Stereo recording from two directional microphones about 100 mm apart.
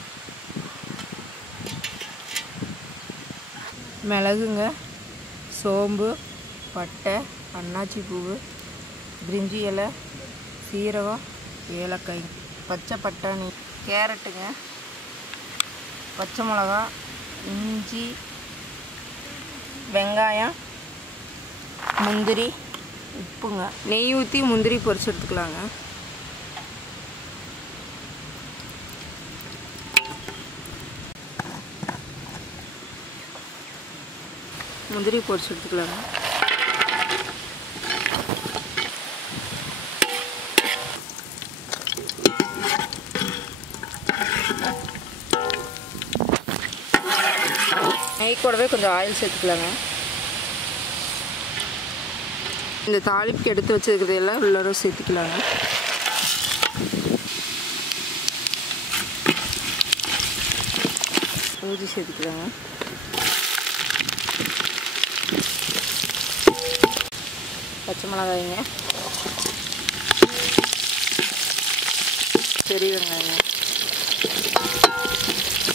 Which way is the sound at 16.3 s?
35° right (ahead or behind).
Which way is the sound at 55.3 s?
5° right (ahead or behind).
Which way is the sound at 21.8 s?
5° right (ahead or behind).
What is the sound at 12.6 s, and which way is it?
Speech, 40° right (ahead or behind).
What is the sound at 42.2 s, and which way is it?
Stir, 35° left (ahead or behind).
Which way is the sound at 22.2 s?
20° right (ahead or behind).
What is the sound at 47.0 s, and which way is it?
Stir, 15° left (ahead or behind).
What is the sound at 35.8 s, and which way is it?
Stir, centre (ahead or behind).